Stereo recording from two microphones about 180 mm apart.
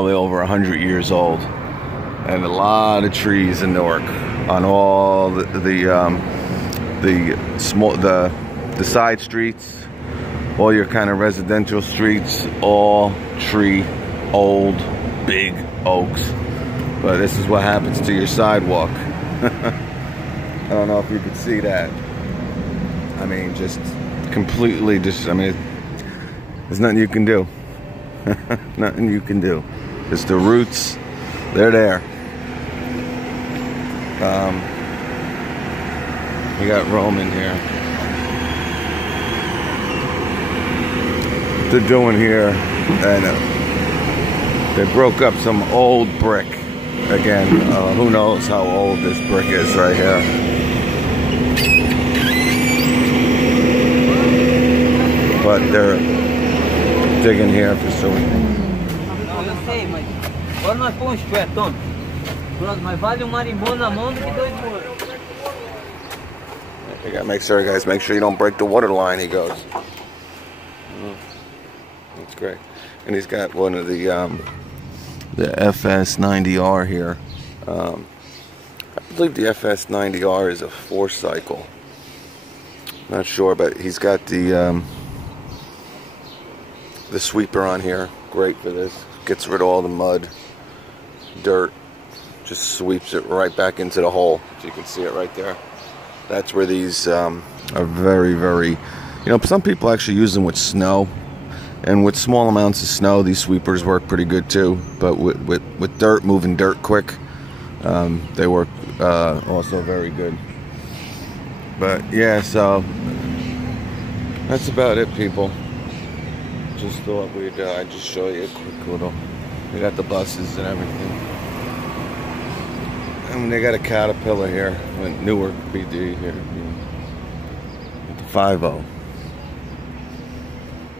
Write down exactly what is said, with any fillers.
over a hundred years old, and a lot of trees in Newark on all the the um, the small the the side streets, all your kind of residential streets, all tree, old, big oaks. But this is what happens to your sidewalk. I don't know if you could see that. I mean, just completely just. I mean, there's nothing you can do. Nothing you can do. It's the roots, they're there. Um, we got Roman here. What they're doing here, and uh, they broke up some old brick. Again, uh, who knows how old this brick is right here. But they're digging here for sewing. Agora nós põe um chiclete, toma. Pronto, mas vale um marimbondo na mão do que dois bolos. You gotta make sure, guys, make sure you don't break the water line, he goes. Mm, that's great. And he's got one of the um, the F S ninety R here. Um, I believe the F S ninety R is a four cycle. Not sure, but he's got the um, the sweeper on here. Great for this. Gets rid of all the mud, dirt, just sweeps it right back into the hole. So you can see it right there. That's where these um, are very, very, you know, some people actually use them with snow. And with small amounts of snow, these sweepers work pretty good too. But with, with, with dirt, moving dirt quick, um, they work uh, also very good. But yeah, so that's about it, people. Just thought we'd uh, I'd just show you a quick little. We got the buses and everything. And they got a Caterpillar here, Newark P D here, with the five oh.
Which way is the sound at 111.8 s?
10° left (ahead or behind).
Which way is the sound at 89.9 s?
20° left (ahead or behind).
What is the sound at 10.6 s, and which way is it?
Speech, 10° left (ahead or behind).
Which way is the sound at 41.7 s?
10° left (ahead or behind).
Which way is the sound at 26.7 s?
15° left (ahead or behind).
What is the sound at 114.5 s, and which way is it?
Speech, centre (ahead or behind).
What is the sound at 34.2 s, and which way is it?
Speech, 10° left (ahead or behind).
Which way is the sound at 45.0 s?
5° left (ahead or behind).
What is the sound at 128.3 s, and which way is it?
Speech, 10° left (ahead or behind).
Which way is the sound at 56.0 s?
50° right (ahead or behind).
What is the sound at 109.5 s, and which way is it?
Speech, 40° left (ahead or behind).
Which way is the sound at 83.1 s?
10° left (ahead or behind).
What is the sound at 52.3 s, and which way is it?
Vehicle, 35° right (ahead or behind).